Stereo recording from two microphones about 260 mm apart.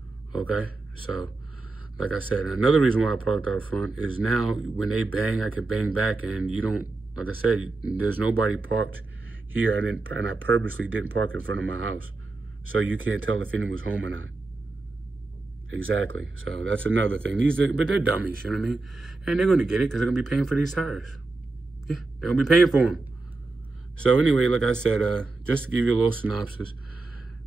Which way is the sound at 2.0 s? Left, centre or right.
Right.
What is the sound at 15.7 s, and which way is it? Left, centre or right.
Speech, right.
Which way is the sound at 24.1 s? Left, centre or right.
Right.